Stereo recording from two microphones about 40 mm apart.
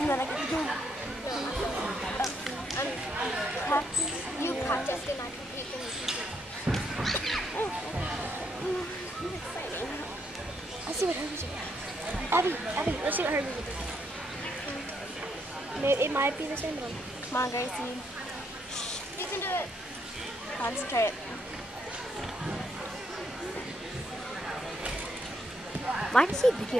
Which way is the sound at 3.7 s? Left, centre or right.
Left.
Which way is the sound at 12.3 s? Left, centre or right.
Right.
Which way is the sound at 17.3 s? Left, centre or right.
Left.